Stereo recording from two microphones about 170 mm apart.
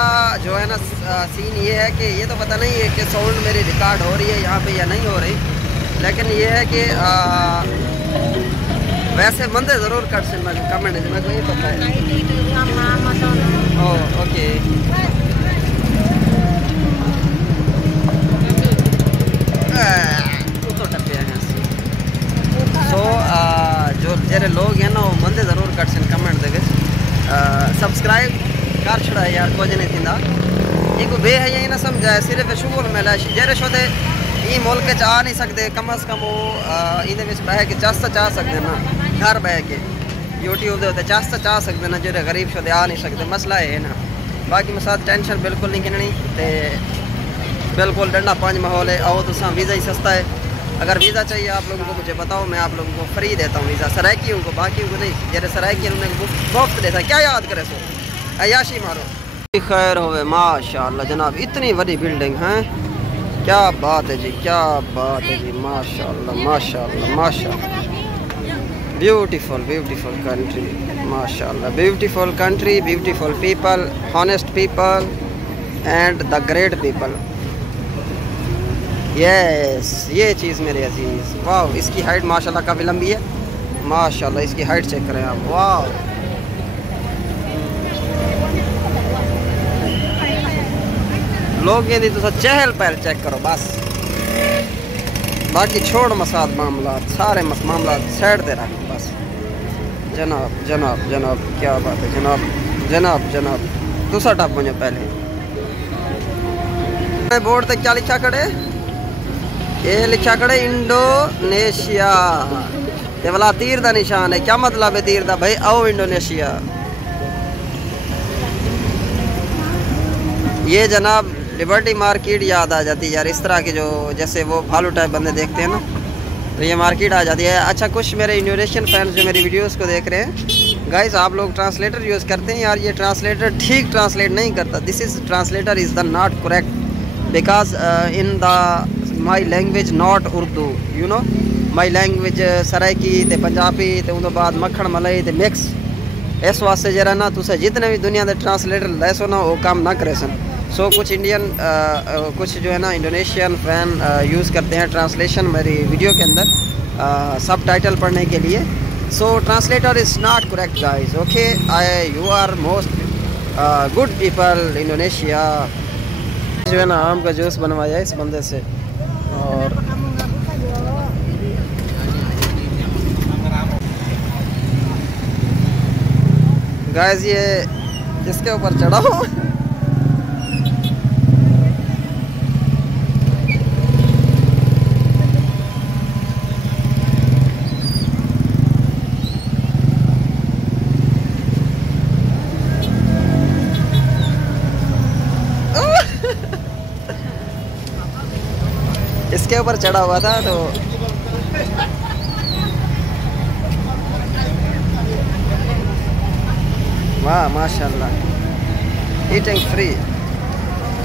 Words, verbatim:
जो है ना सीन ये है कि ये तो पता नहीं है कि साउंड मेरी रिकॉर्ड हो रही है यहाँ पे या नहीं हो रही, लेकिन ये है कि आ, वैसे बंदे ज़रूर कर सकते कमेंट में मेरे को ये पता है। ओ ओके तो टप्पे हैं सो जो जेरे लोग हैं ना वो बंदे ज़रूर कर सकते कमेंट दे सब्सक्राइब कर छड़ा यार कुछ नहीं थींदा इनको बे है ये ना समझाए सिर्फ शुगर मेला जेरे शोदे ये मुल्क च आ नहीं सकते कम अज़ कम वो इहदे विच बह के चस चाह सकते ना घर बह के यूट्यूब दे उत्ते चस चाह सकते ना जेरे गरीब शोदे आ नहीं सकते मसला है ना। बाकी मैं साथ टेंशन बिल्कुल नहीं गिननी ते बिल्कुल डंडा पाँच माहौल है। आओ तो वीज़ा ही सस्ता है, अगर वीज़ा चाहिए आप लोगों को मुझे बताओ मैं आप लोगों को फ्री देता हूँ वीज़ा सराइकियों को, बाकी को नहीं जेरे सराइकी उन्हें मुफ्त देता है। क्या याद करे सो अयाशी मारो खैर होवे माशाअल्लाह जनाब इतनी बड़ी बिल्डिंग है, क्या बात है जी क्या बात है जी माशाअल्लाह माशाअल्लाह माशाअल्लाह ब्यूटीफुल ब्यूटीफुल कंट्री माशाअल्लाह beautiful country beautiful people honest people and the great people. Yes ये चीज़ मेरे अजीज़ वाह इसकी हाइट माशाल्लाह काफ़ी लंबी है माशाल्लाह इसकी हाइट चेक करें आप वाह लोग ये तो चहल पहल चेक करो बस बाकी छोड़ मसाद मामला सारे मामला साइड दे रहा बस। जनाब जनाब जनाब क्या बात है जनाब जनाब जनाब दूसरा टप मुझे पहले बोर्ड पे क्या लिखा खड़े ये लिखा खड़े इंडोनेशिया ये वाला तीर का निशान है। क्या मतलब है तीर का भाई आओ इंडोनेशिया ये जनाब लिबर्टी मार्केट याद आ जाती है यार इस तरह की जो जैसे वो भालू टाइप बंदे देखते हैं ना तो ये मार्केट आ जाती है। अच्छा कुछ मेरे इंडोनेशियन फैंस जो मेरी वीडियोस को देख रहे हैं गाइस आप लोग ट्रांसलेटर यूज़ करते हैं यार ये ट्रांसलेटर ठीक ट्रांसलेट नहीं करता। This is translator is the not correct because in the my language not Urdu you know my language Saraiki ते पंजाबी ते उन बाद मक्खन मलाई ते मिक्स इस वास्ते जरा ना तुसे जितने भी दुनिया के ट्रांसलेटर ले सो ना वो काम ना करे सन। सो so, कुछ इंडियन आ, आ, कुछ जो है ना इंडोनेशियन फ़ैन यूज़ करते हैं ट्रांसलेशन मेरी वीडियो के अंदर सब टाइटल पढ़ने के लिए। सो translator is not correct guys okay I you are most good people Indonesia. जो है ना आम का जूस बनवाया इस बंदे से और गाइस ये जिसके ऊपर चढ़ा हो इसके ऊपर चढ़ा हुआ था तो वाह माशाल्लाह ईटिंग फ्री।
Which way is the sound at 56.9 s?
Centre (ahead or behind).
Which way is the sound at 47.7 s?
Centre (ahead or behind).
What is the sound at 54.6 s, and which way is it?
Speech, centre (ahead or behind).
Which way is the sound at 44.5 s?
5° left (ahead or behind).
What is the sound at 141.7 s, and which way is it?
Speech, 5° right (ahead or behind).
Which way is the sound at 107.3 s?
Centre (ahead or behind).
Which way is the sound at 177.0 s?
Centre (ahead or behind).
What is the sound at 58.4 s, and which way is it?
Speech, centre (ahead or behind).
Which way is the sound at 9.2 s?
5° left (ahead or behind).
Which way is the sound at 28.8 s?
Centre (ahead or behind).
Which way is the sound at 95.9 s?
Centre (ahead or behind).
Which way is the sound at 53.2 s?
Centre (ahead or behind).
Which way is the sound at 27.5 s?
5° left (ahead or behind).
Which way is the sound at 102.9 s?
Centre (ahead or behind).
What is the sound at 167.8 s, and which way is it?
Speech, 5° right (ahead or behind).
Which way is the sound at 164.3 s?
15° right (ahead or behind).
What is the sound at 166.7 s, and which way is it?
Speech, 15° right (ahead or behind).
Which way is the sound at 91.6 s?
Centre (ahead or behind).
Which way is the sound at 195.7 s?
10° left (ahead or behind).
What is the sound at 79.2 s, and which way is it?
Speech, centre (ahead or behind).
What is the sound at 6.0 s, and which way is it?
Speech, 5° left (ahead or behind).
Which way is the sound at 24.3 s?
Centre (ahead or behind).